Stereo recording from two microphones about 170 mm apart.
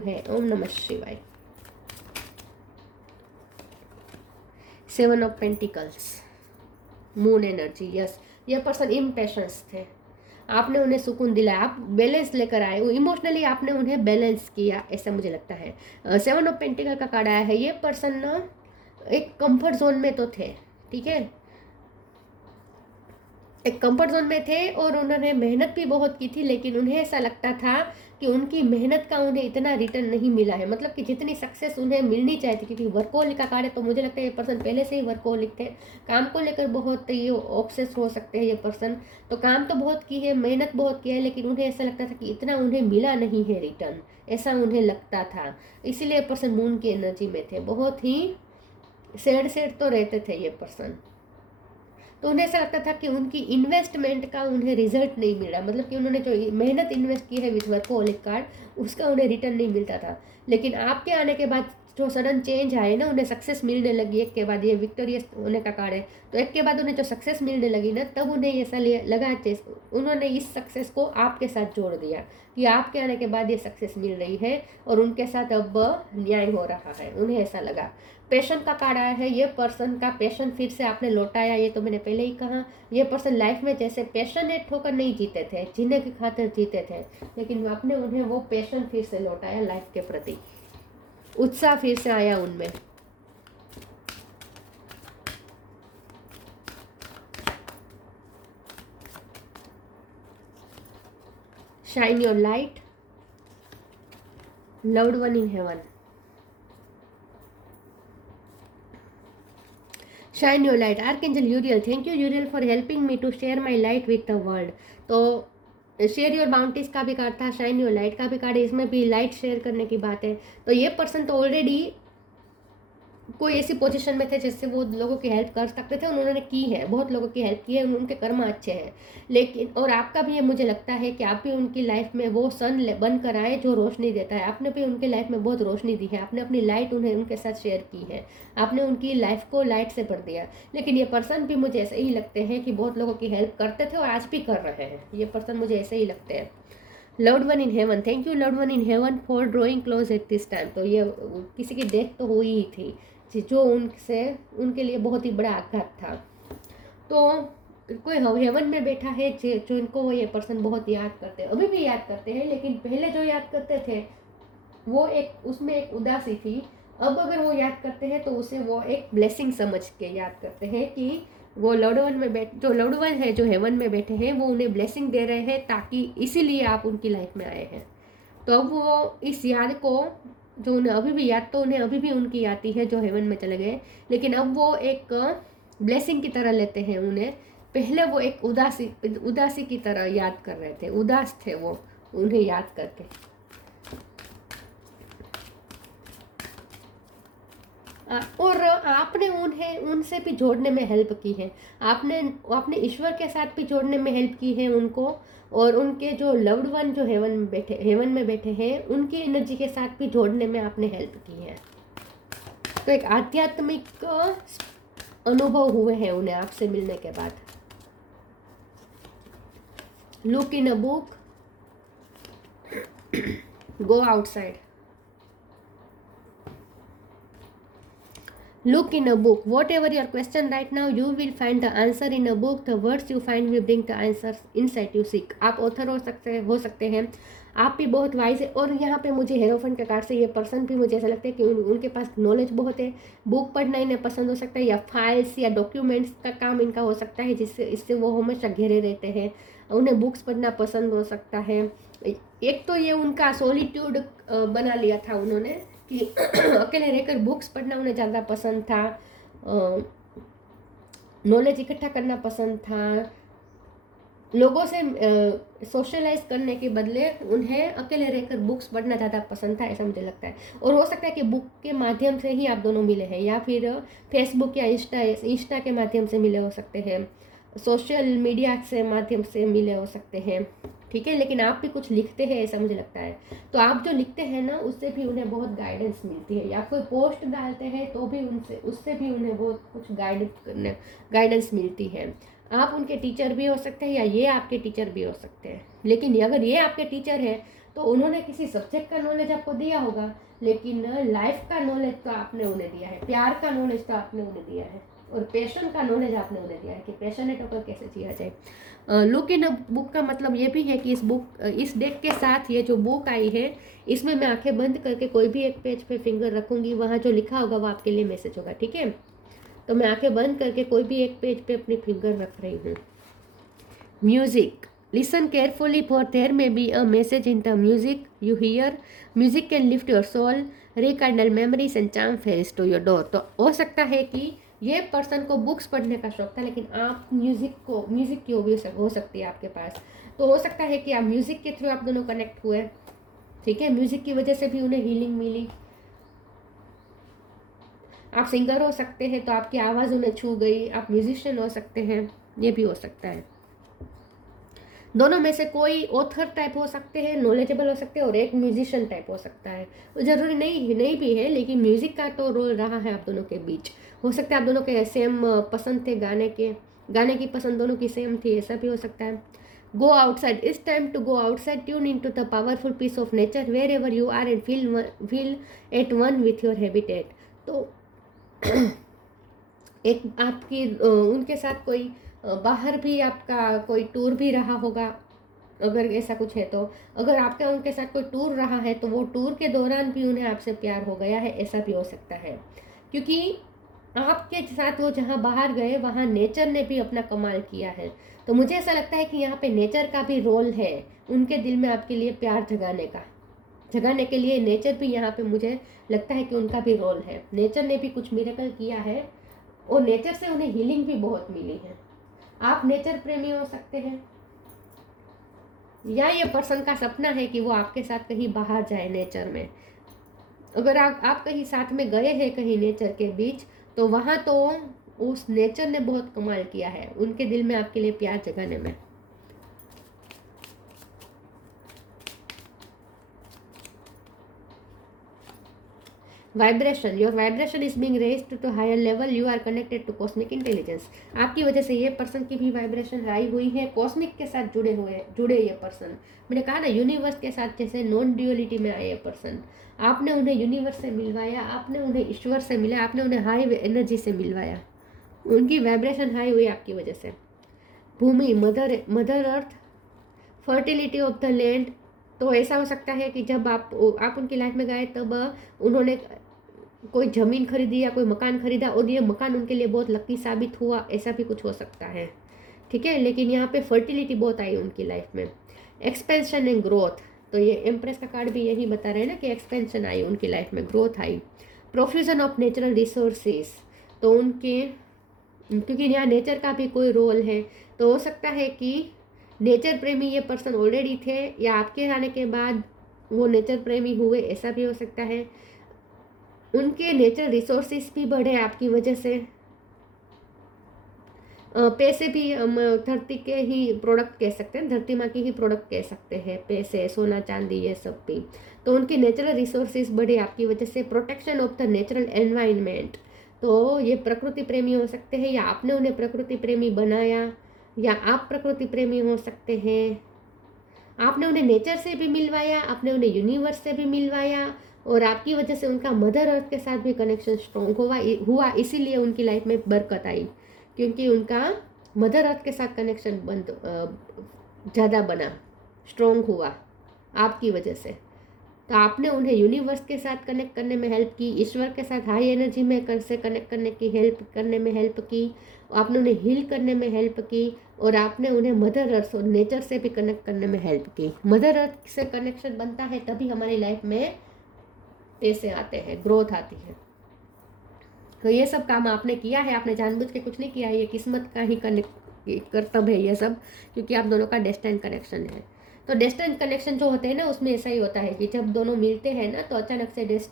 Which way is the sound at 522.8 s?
50° right (ahead or behind).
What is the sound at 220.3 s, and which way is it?
Speech, 50° right (ahead or behind).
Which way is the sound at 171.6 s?
60° right (ahead or behind).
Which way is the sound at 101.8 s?
55° right (ahead or behind).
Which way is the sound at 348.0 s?
50° right (ahead or behind).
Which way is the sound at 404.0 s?
50° right (ahead or behind).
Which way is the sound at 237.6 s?
50° right (ahead or behind).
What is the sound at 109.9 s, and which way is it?
A woman's voice, 55° right (ahead or behind).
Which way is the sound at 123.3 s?
55° right (ahead or behind).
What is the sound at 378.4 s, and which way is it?
A woman's voice, 50° right (ahead or behind).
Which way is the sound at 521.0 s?
50° right (ahead or behind).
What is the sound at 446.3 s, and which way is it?
A woman's voice, 60° right (ahead or behind).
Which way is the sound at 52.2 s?
50° right (ahead or behind).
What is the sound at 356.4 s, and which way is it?
A woman's voice, 50° right (ahead or behind).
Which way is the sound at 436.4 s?
50° right (ahead or behind).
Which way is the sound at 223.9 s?
55° right (ahead or behind).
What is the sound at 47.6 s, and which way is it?
A woman's voice, 50° right (ahead or behind).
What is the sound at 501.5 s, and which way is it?
Speech, 50° right (ahead or behind).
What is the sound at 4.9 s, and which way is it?
A woman's voice, 50° right (ahead or behind).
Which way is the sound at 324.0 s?
55° right (ahead or behind).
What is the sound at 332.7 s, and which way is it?
A woman's voice, 70° right (ahead or behind).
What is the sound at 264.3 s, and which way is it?
A woman's voice, 45° right (ahead or behind).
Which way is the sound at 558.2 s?
60° right (ahead or behind).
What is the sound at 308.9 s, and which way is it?
A woman's voice, 70° right (ahead or behind).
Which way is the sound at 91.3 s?
50° right (ahead or behind).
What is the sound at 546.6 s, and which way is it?
A woman's voice, 50° right (ahead or behind).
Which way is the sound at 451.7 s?
60° right (ahead or behind).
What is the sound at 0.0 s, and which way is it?
A woman's voice, 50° right (ahead or behind).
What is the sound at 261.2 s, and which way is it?
A woman's voice, 45° right (ahead or behind).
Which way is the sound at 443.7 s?
65° right (ahead or behind).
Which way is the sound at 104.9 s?
55° right (ahead or behind).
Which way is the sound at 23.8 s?
55° right (ahead or behind).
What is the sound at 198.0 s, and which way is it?
A woman's voice, 50° right (ahead or behind).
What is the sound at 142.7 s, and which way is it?
A woman's voice, 55° right (ahead or behind).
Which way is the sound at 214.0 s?
50° right (ahead or behind).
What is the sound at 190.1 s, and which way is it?
Speech, 70° right (ahead or behind).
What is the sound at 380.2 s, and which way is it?
A woman's voice, 50° right (ahead or behind).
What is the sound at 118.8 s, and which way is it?
A woman's voice, 55° right (ahead or behind).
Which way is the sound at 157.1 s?
60° right (ahead or behind).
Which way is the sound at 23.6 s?
60° right (ahead or behind).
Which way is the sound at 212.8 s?
50° right (ahead or behind).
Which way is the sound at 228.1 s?
55° right (ahead or behind).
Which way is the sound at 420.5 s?
60° right (ahead or behind).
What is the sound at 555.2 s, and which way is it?
Speech, 55° right (ahead or behind).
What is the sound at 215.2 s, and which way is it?
Speech, 50° right (ahead or behind).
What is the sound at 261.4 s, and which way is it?
A woman's voice, 50° right (ahead or behind).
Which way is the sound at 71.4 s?
50° right (ahead or behind).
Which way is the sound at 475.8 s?
50° right (ahead or behind).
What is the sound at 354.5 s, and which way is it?
Speech, 50° right (ahead or behind).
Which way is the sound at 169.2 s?
55° right (ahead or behind).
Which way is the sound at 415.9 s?
55° right (ahead or behind).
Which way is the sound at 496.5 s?
50° right (ahead or behind).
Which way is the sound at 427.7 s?
55° right (ahead or behind).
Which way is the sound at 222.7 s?
50° right (ahead or behind).